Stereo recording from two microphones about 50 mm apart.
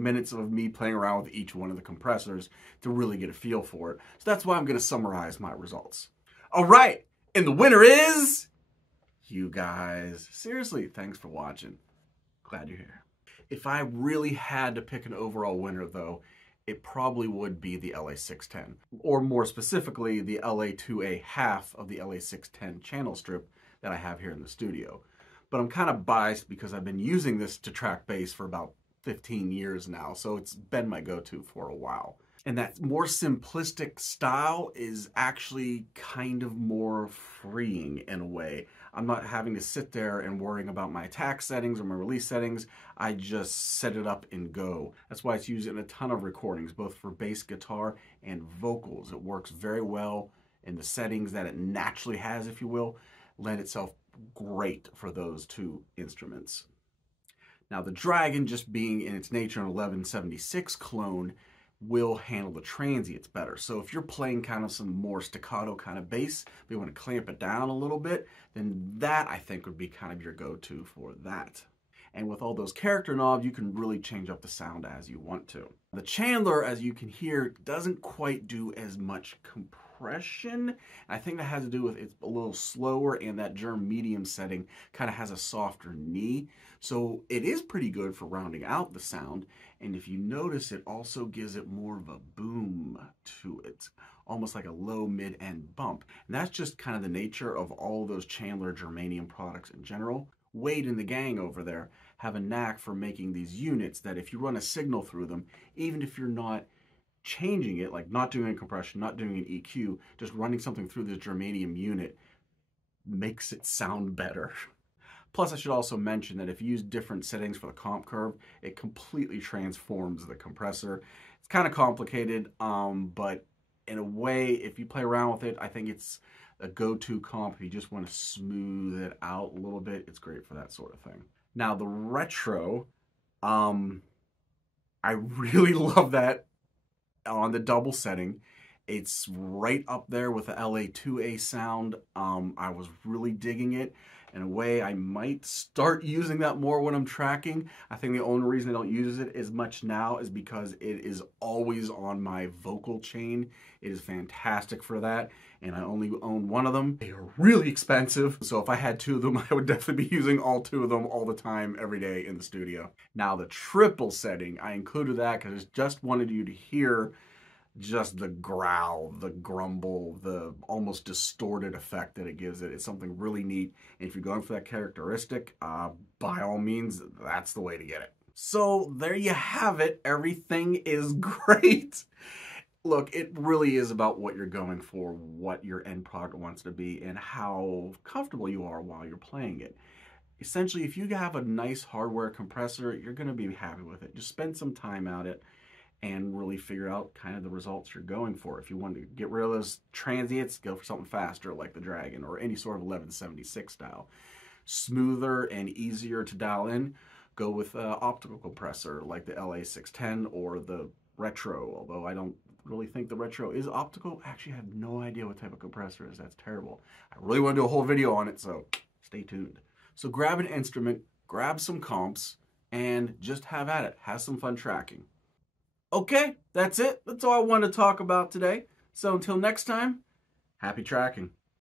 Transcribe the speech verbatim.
minutes of me playing around with each one of the compressors to really get a feel for it. So that's why I'm going to summarize my results. All right, and the winner is you guys. Seriously, thanks for watching. Glad you're here. If I really had to pick an overall winner though, it probably would be the L A six ten, or more specifically, the L A two A half of the L A six ten channel strip that I have here in the studio. But I'm kind of biased because I've been using this to track bass for about fifteen years now, so it's been my go-to for a while. And that more simplistic style is actually kind of more freeing in a way. I'm not having to sit there and worrying about my attack settings or my release settings. I just set it up and go. That's why it's used in a ton of recordings, both for bass guitar and vocals. It works very well in the settings that it naturally has, if you will, lend itself great for those two instruments. Now the Dragon, just being in its nature an eleven seventy-six clone, will handle the transients better. So if you're playing kind of some more staccato kind of bass, but you want to clamp it down a little bit, then that I think would be kind of your go-to for that. And with all those character knobs, you can really change up the sound as you want to. The Chandler, as you can hear, doesn't quite do as much compression. I think that has to do with it's a little slower, and that Germ medium setting kind of has a softer knee. So it is pretty good for rounding out the sound. And if you notice, it also gives it more of a boom to it, almost like a low mid-end bump. And that's just kind of the nature of all those Chandler Germanium products in general. Wade and the gang over there have a knack for making these units that if you run a signal through them, even if you're not changing it, like not doing a compression, not doing an E Q, just running something through this Germanium unit makes it sound better. Plus, I should also mention that if you use different settings for the comp curve, it completely transforms the compressor. It's kind of complicated, um, but in a way, if you play around with it, I think it's a go-to comp. If you just want to smooth it out a little bit, it's great for that sort of thing. Now, the Retro, um, I really love that on the double setting. It's right up there with the L A two A sound. Um, I was really digging it. In a way, I might start using that more when I'm tracking. I think the only reason I don't use it as much now is because it is always on my vocal chain. It is fantastic for that, and I only own one of them. They are really expensive, so if I had two of them, I would definitely be using all two of them all the time, every day in the studio. Now, the triple setting, I included that because I just wanted you to hear just the growl, the grumble, the almost distorted effect that it gives it. It's something really neat. And if you're going for that characteristic, uh, by all means, that's the way to get it. So there you have it. Everything is great. Look, it really is about what you're going for, what your end product wants to be, and how comfortable you are while you're playing it. Essentially, if you have a nice hardware compressor, you're going to be happy with it. Just spend some time at it and really figure out kind of the results you're going for. If you want to get rid of those transients, go for something faster like the Dragon or any sort of eleven seventy-six style. Smoother and easier to dial in, go with an optical compressor like the L A six ten or the Retro, although I don't really think the Retro is optical. I actually have no idea what type of compressor it is. That's terrible. I really want to do a whole video on it, so stay tuned. So grab an instrument, grab some comps, and just have at it. Have some fun tracking. Okay, that's it. That's all I wanted to talk about today. So until next time, happy tracking.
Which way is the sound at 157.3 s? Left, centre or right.
Left.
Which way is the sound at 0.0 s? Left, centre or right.
Centre.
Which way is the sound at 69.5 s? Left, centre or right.
Centre.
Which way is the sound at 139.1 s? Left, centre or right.
Centre.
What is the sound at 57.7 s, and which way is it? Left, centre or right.
Speech, centre.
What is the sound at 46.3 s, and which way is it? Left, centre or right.
Speech, centre.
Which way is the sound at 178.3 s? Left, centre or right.
Centre.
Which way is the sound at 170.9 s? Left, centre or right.
Centre.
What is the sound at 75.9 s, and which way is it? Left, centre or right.
Speech, centre.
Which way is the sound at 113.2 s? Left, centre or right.
Left.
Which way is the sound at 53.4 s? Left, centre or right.
Centre.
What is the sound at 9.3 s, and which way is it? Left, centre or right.
Speech, left.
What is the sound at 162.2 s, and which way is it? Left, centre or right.
Speech, centre.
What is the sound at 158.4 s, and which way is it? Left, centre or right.
Speech, centre.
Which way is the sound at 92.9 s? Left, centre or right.
Left.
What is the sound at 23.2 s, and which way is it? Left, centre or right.
Speech, centre.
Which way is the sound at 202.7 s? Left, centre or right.
Centre.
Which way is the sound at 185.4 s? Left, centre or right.
Centre.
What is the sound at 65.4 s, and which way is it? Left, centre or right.
Speech, centre.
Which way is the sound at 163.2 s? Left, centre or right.
Centre.